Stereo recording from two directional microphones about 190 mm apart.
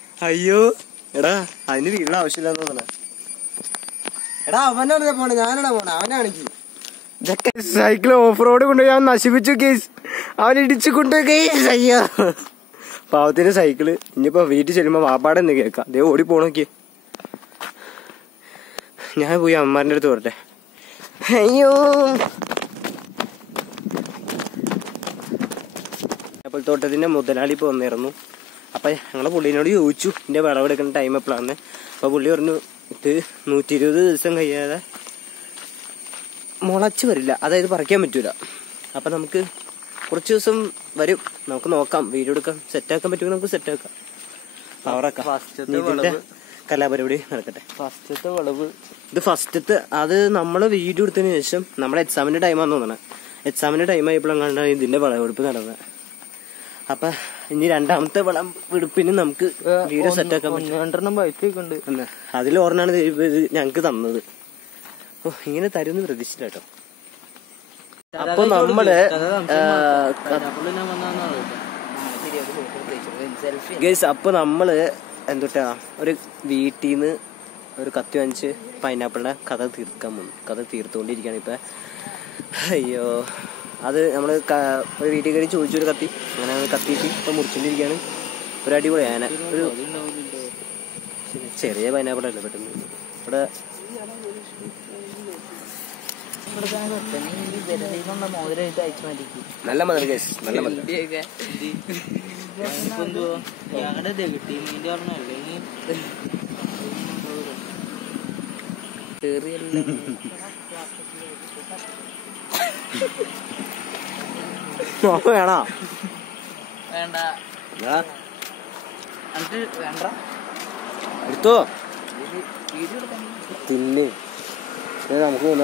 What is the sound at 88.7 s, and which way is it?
Speech, 5° right (ahead or behind).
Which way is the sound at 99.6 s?
10° right (ahead or behind).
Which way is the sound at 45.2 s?
40° left (ahead or behind).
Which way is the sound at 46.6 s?
15° right (ahead or behind).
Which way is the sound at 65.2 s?
5° right (ahead or behind).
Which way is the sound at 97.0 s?
40° left (ahead or behind).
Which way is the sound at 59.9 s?
5° right (ahead or behind).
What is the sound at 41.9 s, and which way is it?
Speech, 10° right (ahead or behind).